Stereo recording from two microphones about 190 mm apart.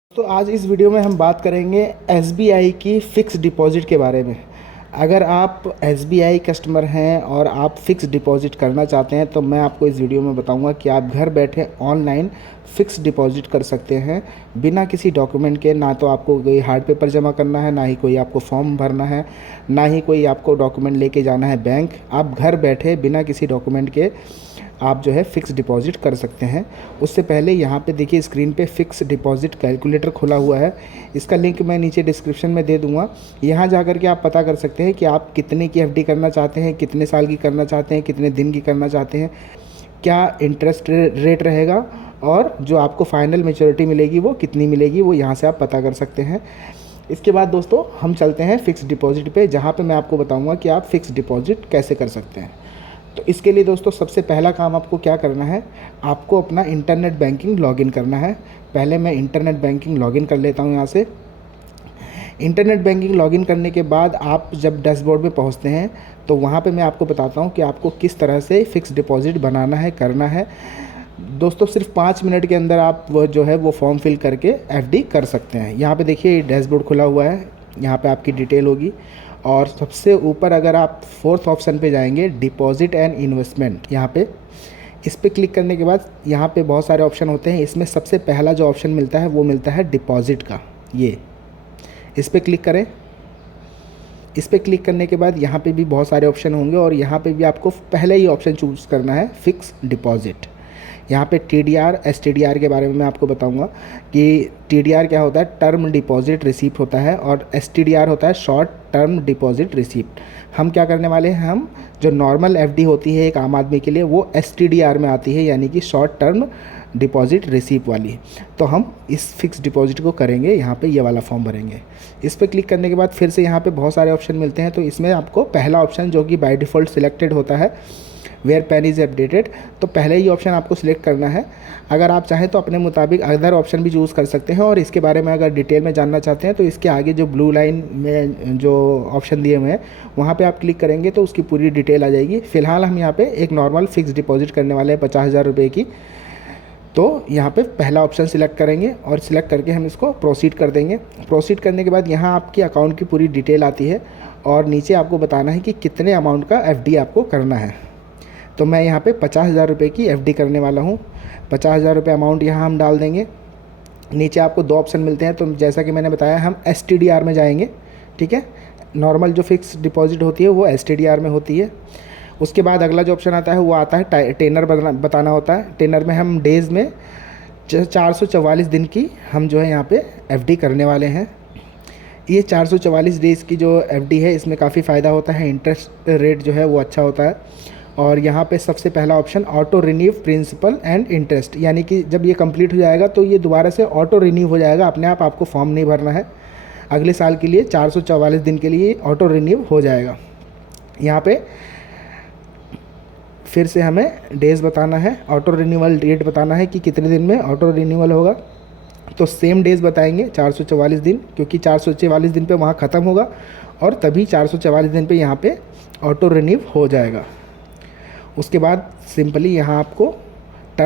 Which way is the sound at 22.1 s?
35° right (ahead or behind).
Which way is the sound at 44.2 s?
35° right (ahead or behind).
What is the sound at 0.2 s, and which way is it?
Speech, 35° right (ahead or behind).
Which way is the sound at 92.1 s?
40° right (ahead or behind).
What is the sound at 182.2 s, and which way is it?
Speech, 40° right (ahead or behind).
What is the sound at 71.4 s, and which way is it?
Speech, 30° right (ahead or behind).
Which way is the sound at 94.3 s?
40° right (ahead or behind).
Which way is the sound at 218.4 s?
45° right (ahead or behind).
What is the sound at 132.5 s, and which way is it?
Speech, 40° right (ahead or behind).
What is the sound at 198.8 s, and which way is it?
Speech, 40° right (ahead or behind).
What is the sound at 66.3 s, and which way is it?
Speech, 40° right (ahead or behind).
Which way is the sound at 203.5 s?
45° right (ahead or behind).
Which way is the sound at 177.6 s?
40° right (ahead or behind).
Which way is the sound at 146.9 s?
40° right (ahead or behind).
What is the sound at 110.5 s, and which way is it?
Speech, 40° right (ahead or behind).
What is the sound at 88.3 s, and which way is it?
Speech, 40° right (ahead or behind).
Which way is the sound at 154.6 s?
35° right (ahead or behind).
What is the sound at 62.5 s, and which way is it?
Speech, 35° right (ahead or behind).